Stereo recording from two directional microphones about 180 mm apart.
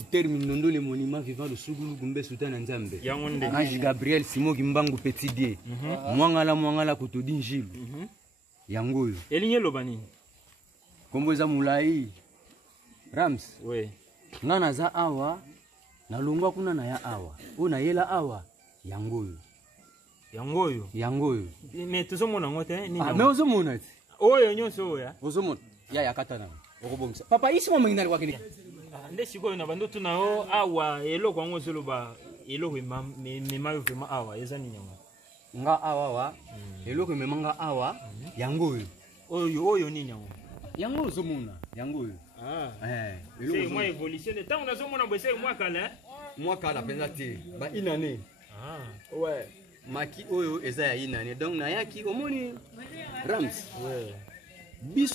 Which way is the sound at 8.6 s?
15° right (ahead or behind).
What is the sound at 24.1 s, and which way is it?
Speech, 20° left (ahead or behind).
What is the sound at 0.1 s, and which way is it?
A man's voice, 25° right (ahead or behind).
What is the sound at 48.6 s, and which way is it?
Speech, 15° right (ahead or behind).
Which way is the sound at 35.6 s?
10° right (ahead or behind).